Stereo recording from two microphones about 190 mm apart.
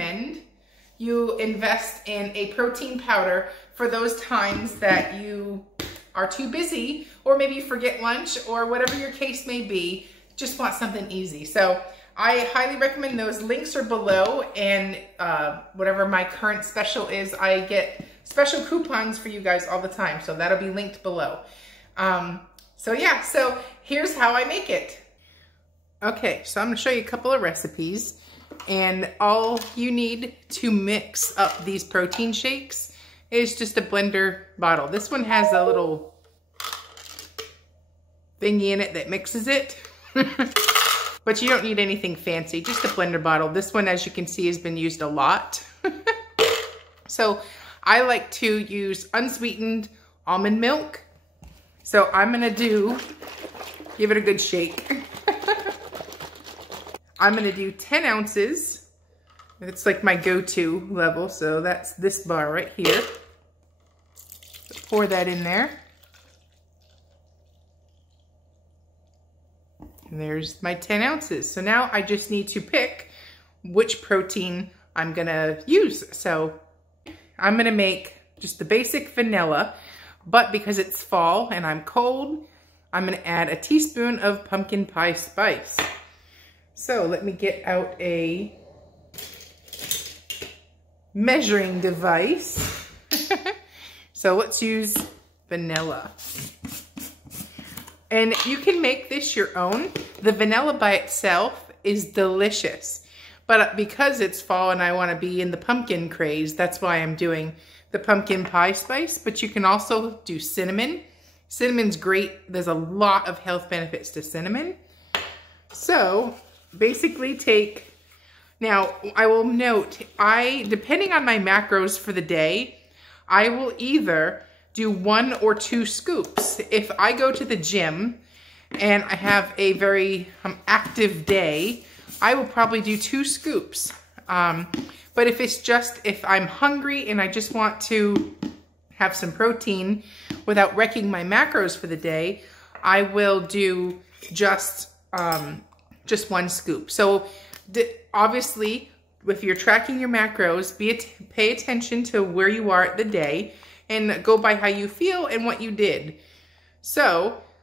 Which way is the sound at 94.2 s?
10° right (ahead or behind).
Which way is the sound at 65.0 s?
15° left (ahead or behind).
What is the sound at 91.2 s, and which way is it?
A woman's voice, 5° right (ahead or behind).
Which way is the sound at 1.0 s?
Centre (ahead or behind).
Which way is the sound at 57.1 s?
15° left (ahead or behind).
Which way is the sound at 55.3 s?
20° right (ahead or behind).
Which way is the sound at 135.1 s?
Centre (ahead or behind).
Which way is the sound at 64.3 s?
Centre (ahead or behind).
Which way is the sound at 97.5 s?
15° left (ahead or behind).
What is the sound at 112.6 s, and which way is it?
Speech, centre (ahead or behind).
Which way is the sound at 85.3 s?
10° right (ahead or behind).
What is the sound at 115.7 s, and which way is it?
Speech, 15° left (ahead or behind).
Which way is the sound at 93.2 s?
5° left (ahead or behind).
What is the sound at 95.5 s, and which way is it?
Speech, 5° left (ahead or behind).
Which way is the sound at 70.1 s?
Centre (ahead or behind).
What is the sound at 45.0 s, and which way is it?
Speech, centre (ahead or behind).